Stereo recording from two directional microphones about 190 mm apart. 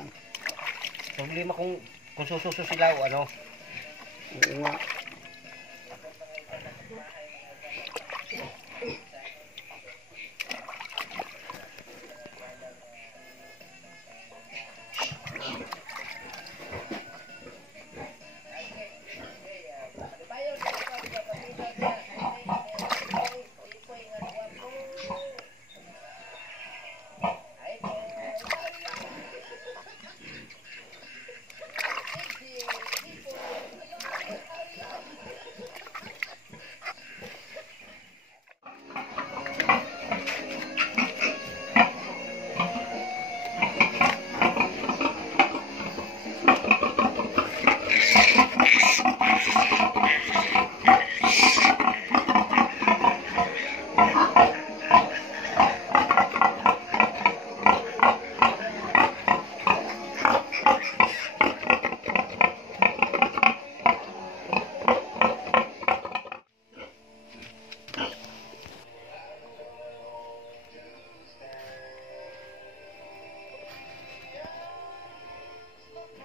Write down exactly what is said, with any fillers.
Problema kung kung sususo sila o ano. Oo nga.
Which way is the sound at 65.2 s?
15° right (ahead or behind).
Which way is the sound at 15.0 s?
Centre (ahead or behind).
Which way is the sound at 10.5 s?
Centre (ahead or behind).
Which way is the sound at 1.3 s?
50° right (ahead or behind).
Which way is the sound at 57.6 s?
15° right (ahead or behind).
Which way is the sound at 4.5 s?
5° left (ahead or behind).